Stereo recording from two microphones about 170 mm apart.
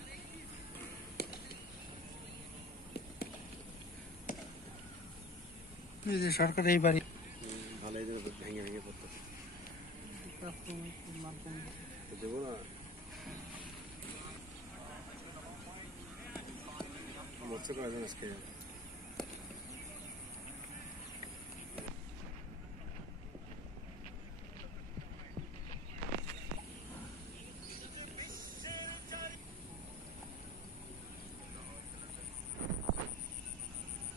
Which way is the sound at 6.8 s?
50° left (ahead or behind).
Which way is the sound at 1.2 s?
70° left (ahead or behind).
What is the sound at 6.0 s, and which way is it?
Speech, 65° left (ahead or behind).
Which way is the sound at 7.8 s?
40° right (ahead or behind).